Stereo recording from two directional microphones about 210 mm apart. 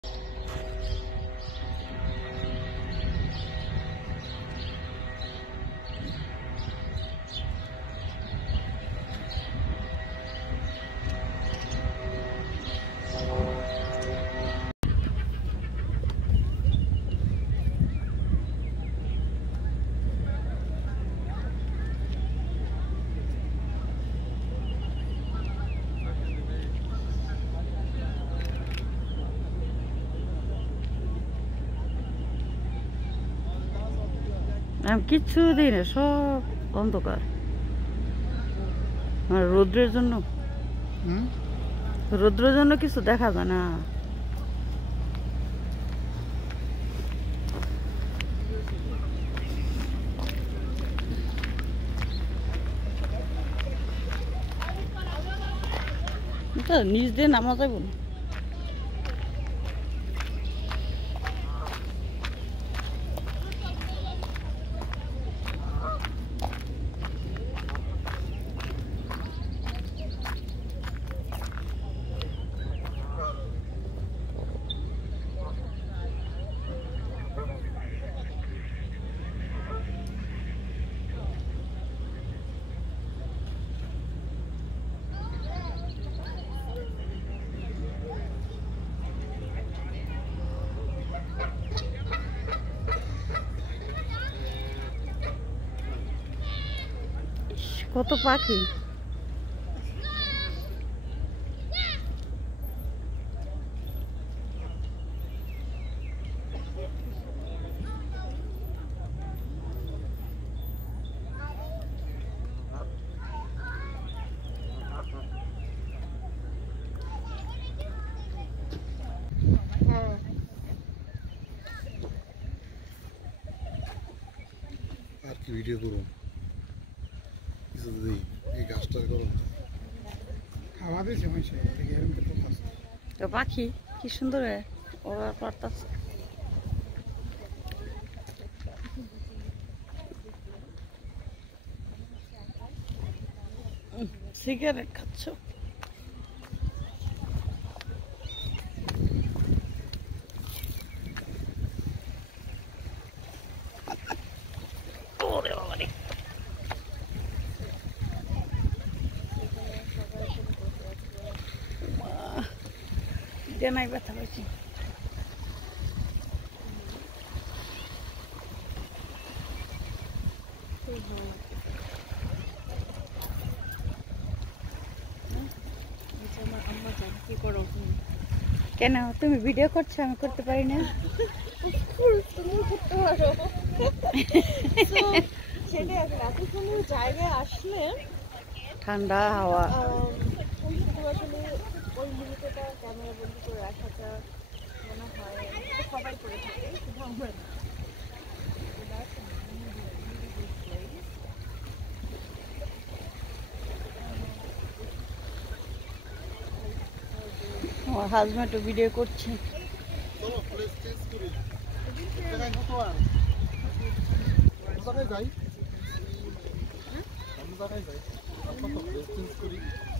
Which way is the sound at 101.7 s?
30° right (ahead or behind).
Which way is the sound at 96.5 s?
25° right (ahead or behind).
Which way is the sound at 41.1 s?
55° left (ahead or behind).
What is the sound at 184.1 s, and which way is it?
Speech, centre (ahead or behind).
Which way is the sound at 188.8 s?
Centre (ahead or behind).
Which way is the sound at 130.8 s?
55° right (ahead or behind).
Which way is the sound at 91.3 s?
50° right (ahead or behind).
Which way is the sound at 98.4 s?
20° right (ahead or behind).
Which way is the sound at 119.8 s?
45° right (ahead or behind).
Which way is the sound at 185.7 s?
30° left (ahead or behind).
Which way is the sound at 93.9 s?
45° right (ahead or behind).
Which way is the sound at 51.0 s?
5° left (ahead or behind).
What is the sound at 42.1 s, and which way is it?
Speech, 10° left (ahead or behind).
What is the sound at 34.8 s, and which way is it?
Speech, 5° left (ahead or behind).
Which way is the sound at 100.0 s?
15° right (ahead or behind).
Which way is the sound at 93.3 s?
50° right (ahead or behind).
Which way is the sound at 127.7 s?
60° left (ahead or behind).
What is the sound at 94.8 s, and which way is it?
Music, 50° right (ahead or behind).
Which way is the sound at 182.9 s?
45° left (ahead or behind).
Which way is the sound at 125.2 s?
60° left (ahead or behind).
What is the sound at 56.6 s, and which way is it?
Speech, 25° left (ahead or behind).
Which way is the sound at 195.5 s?
50° left (ahead or behind).